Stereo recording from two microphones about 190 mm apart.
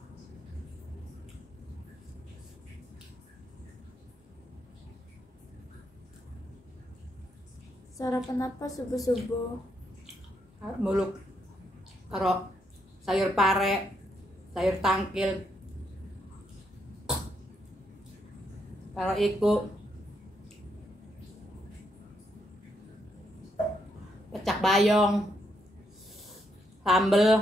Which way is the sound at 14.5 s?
Centre (ahead or behind).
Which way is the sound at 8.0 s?
15° left (ahead or behind).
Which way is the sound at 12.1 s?
Centre (ahead or behind).